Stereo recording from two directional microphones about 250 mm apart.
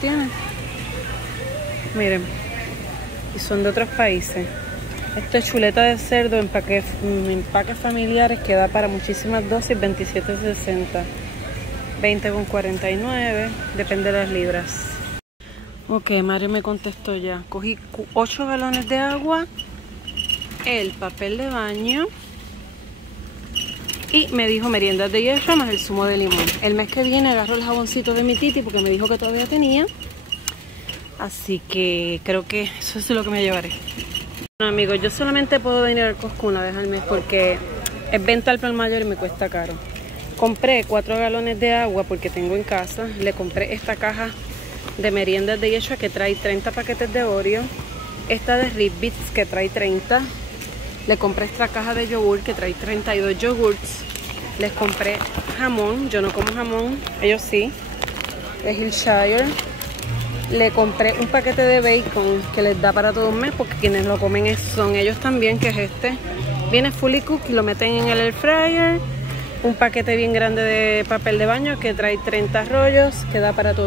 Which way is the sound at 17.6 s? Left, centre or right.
Centre.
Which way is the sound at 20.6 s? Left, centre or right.
Centre.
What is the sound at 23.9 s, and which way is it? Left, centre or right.
Speech, centre.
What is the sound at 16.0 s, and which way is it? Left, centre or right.
Speech, left.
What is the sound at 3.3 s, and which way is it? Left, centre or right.
Speech, centre.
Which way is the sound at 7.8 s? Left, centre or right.
Left.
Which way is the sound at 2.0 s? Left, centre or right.
Centre.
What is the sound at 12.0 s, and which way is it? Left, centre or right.
Speech, centre.